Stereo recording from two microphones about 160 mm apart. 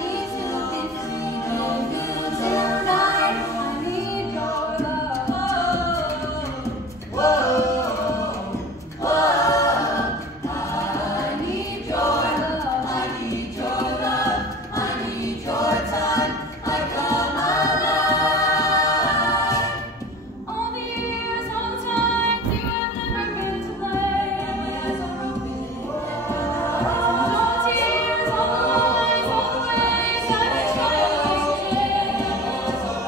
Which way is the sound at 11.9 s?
20° left (ahead or behind).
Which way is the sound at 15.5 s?
20° left (ahead or behind).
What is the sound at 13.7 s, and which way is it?
Choir, 20° left (ahead or behind).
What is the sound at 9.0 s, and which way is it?
Choir, 20° left (ahead or behind).